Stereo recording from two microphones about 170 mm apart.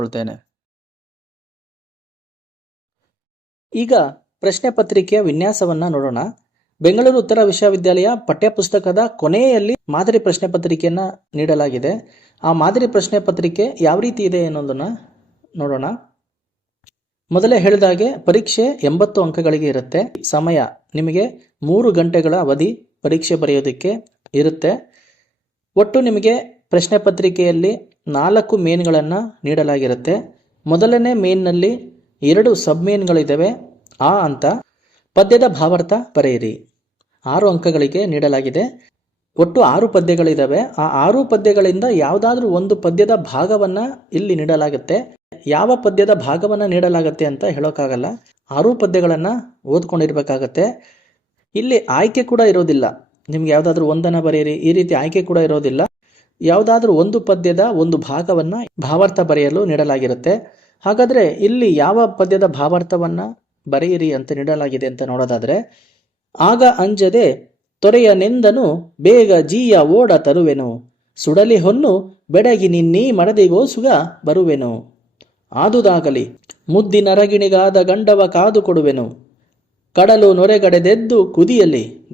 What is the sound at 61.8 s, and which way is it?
Speech, 30° left (ahead or behind).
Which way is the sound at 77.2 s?
55° left (ahead or behind).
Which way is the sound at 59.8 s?
60° left (ahead or behind).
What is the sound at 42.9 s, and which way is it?
Speech, 55° left (ahead or behind).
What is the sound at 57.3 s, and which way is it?
Speech, 45° left (ahead or behind).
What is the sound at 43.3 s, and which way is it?
Speech, 30° left (ahead or behind).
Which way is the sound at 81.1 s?
30° left (ahead or behind).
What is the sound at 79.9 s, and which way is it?
A man's voice, 35° left (ahead or behind).